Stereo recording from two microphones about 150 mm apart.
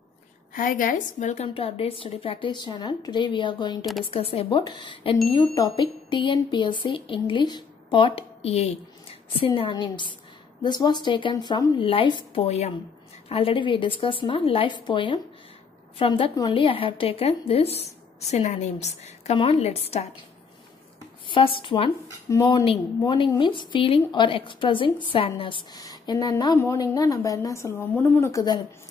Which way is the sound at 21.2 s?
35° left (ahead or behind).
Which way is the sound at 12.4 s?
45° left (ahead or behind).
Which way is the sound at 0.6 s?
65° left (ahead or behind).